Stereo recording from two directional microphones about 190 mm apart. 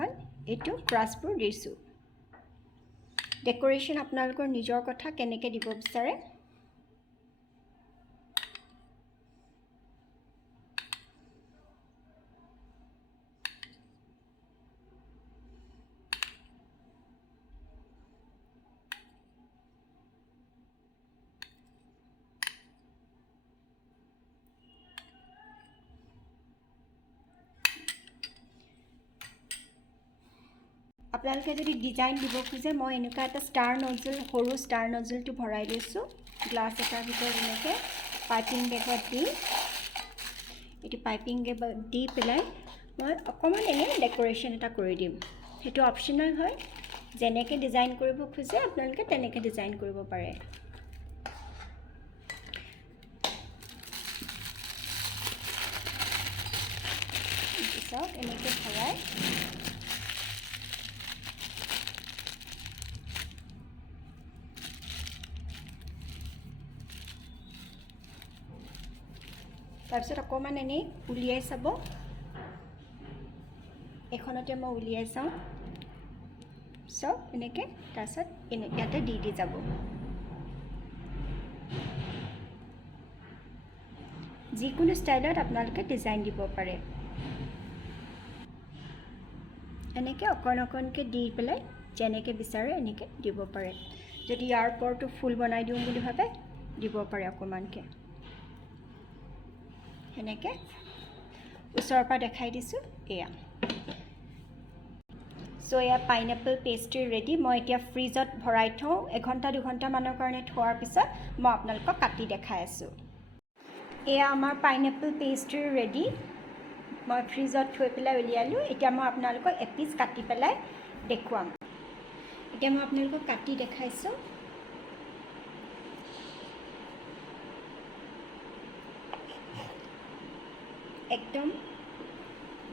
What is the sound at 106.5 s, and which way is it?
A woman's voice, 40° right (ahead or behind).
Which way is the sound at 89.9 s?
15° left (ahead or behind).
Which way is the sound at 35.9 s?
10° right (ahead or behind).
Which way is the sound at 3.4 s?
Centre (ahead or behind).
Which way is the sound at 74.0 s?
25° left (ahead or behind).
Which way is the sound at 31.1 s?
15° right (ahead or behind).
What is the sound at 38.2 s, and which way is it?
Speech, 10° right (ahead or behind).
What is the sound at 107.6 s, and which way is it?
A woman's voice, 5° right (ahead or behind).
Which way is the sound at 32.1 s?
Centre (ahead or behind).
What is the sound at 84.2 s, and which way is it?
A woman's voice, 10° right (ahead or behind).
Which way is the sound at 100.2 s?
Centre (ahead or behind).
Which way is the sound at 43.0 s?
35° left (ahead or behind).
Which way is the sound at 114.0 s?
10° right (ahead or behind).